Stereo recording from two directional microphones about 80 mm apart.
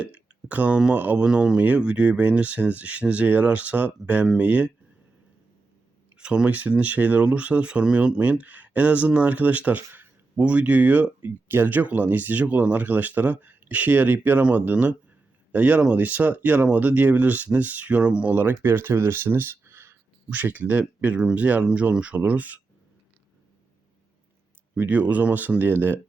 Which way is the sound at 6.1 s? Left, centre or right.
Centre.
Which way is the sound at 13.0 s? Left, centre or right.
Right.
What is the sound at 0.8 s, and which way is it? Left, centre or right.
Speech, centre.